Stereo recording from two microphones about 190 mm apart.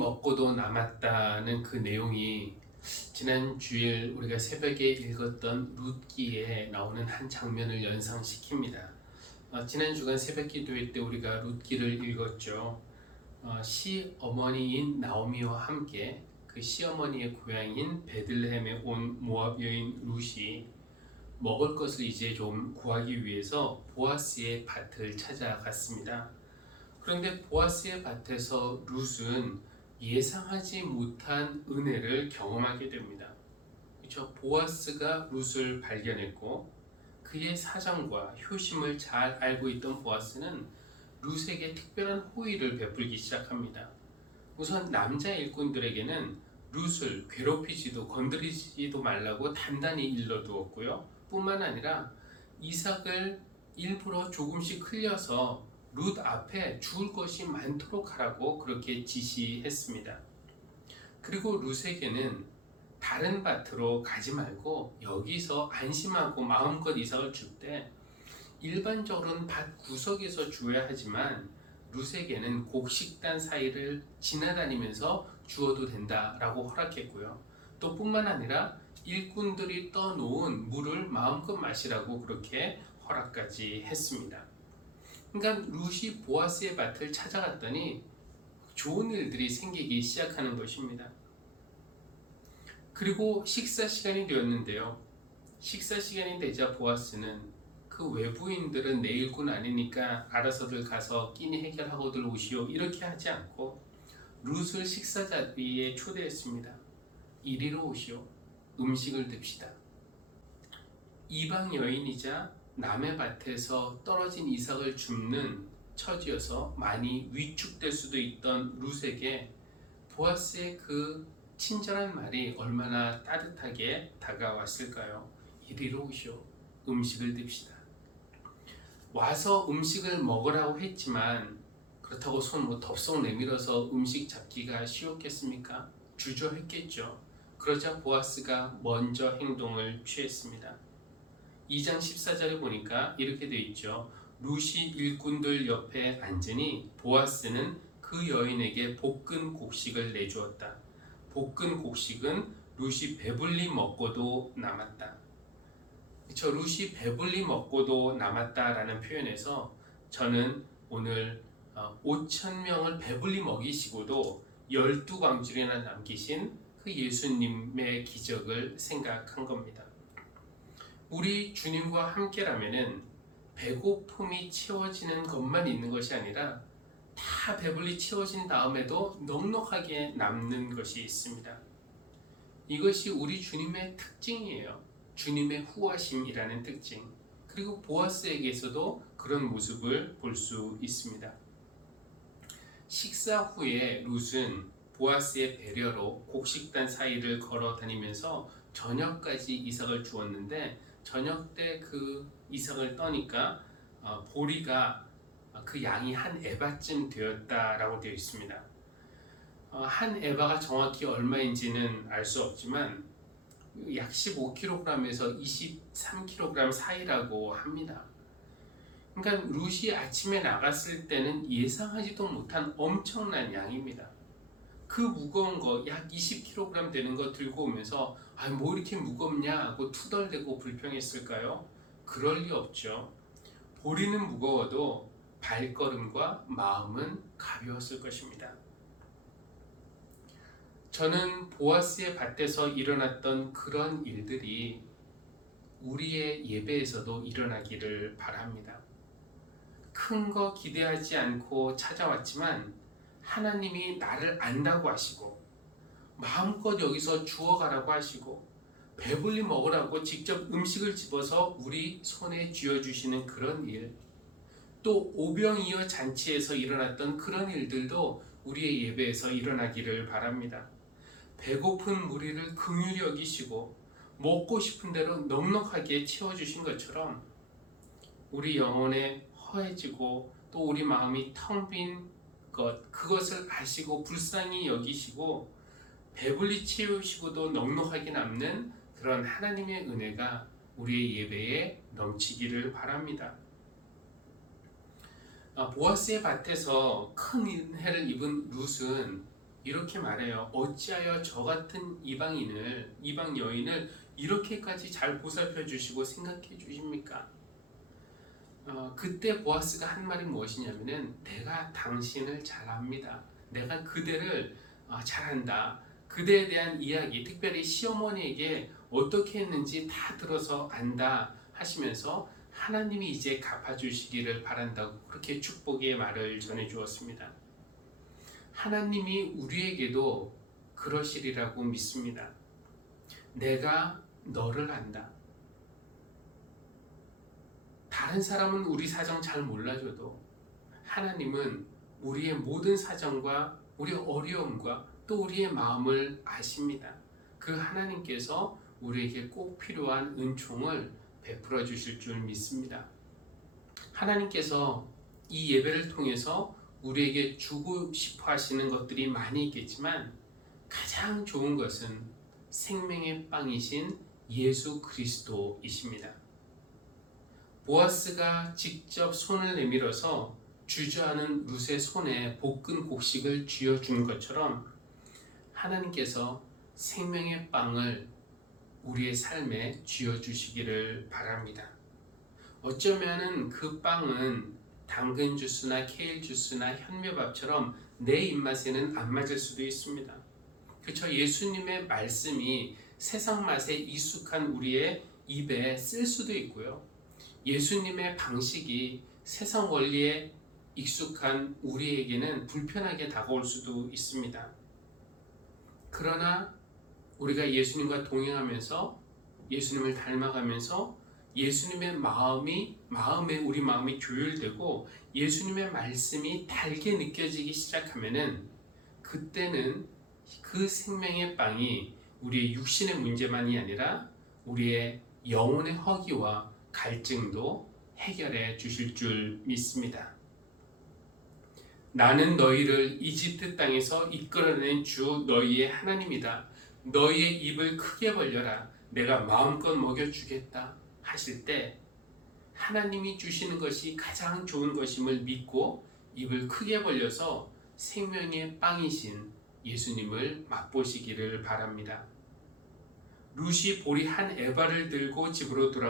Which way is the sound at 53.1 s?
55° right (ahead or behind).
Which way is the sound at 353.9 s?
55° right (ahead or behind).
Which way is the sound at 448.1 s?
55° right (ahead or behind).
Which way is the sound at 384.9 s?
55° right (ahead or behind).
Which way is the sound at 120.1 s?
55° right (ahead or behind).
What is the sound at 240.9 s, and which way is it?
Speech, 55° right (ahead or behind).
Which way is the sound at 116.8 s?
55° right (ahead or behind).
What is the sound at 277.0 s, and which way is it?
Speech, 55° right (ahead or behind).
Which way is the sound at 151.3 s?
55° right (ahead or behind).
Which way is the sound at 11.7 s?
55° right (ahead or behind).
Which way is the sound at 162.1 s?
55° right (ahead or behind).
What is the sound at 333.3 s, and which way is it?
A man's voice, 55° right (ahead or behind).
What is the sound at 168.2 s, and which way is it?
Speech, 55° right (ahead or behind).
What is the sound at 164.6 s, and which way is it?
A man's voice, 55° right (ahead or behind).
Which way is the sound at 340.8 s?
55° right (ahead or behind).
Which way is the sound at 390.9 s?
55° right (ahead or behind).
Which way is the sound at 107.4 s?
55° right (ahead or behind).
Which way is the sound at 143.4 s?
55° right (ahead or behind).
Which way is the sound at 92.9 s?
55° right (ahead or behind).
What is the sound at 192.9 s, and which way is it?
Speech, 55° right (ahead or behind).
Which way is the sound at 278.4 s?
55° right (ahead or behind).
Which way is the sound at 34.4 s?
55° right (ahead or behind).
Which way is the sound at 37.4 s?
55° right (ahead or behind).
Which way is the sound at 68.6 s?
55° right (ahead or behind).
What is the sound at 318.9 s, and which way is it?
Speech, 55° right (ahead or behind).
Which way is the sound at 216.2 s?
55° right (ahead or behind).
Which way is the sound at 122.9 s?
55° right (ahead or behind).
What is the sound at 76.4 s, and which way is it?
Speech, 55° right (ahead or behind).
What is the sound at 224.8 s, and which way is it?
Speech, 55° right (ahead or behind).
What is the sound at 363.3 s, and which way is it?
Speech, 55° right (ahead or behind).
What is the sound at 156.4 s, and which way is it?
A man's voice, 55° right (ahead or behind).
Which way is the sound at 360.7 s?
55° right (ahead or behind).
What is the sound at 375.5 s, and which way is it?
Speech, 55° right (ahead or behind).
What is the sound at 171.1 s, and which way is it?
Speech, 55° right (ahead or behind).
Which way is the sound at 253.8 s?
55° right (ahead or behind).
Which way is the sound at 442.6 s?
55° right (ahead or behind).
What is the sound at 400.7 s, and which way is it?
A man's voice, 55° right (ahead or behind).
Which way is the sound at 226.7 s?
55° right (ahead or behind).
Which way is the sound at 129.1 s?
55° right (ahead or behind).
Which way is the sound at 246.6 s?
55° right (ahead or behind).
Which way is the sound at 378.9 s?
55° right (ahead or behind).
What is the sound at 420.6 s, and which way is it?
Speech, 55° right (ahead or behind).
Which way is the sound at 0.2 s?
55° right (ahead or behind).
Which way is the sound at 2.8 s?
55° right (ahead or behind).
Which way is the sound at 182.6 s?
55° right (ahead or behind).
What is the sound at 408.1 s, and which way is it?
Speech, 55° right (ahead or behind).